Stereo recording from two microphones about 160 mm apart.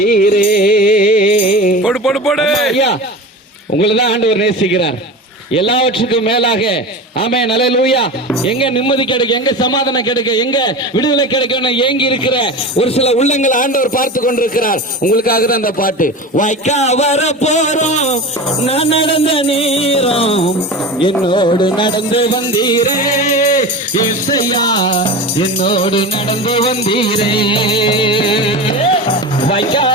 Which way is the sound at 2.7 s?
40° left (ahead or behind).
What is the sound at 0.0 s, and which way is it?
Music, 60° left (ahead or behind).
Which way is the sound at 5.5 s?
35° left (ahead or behind).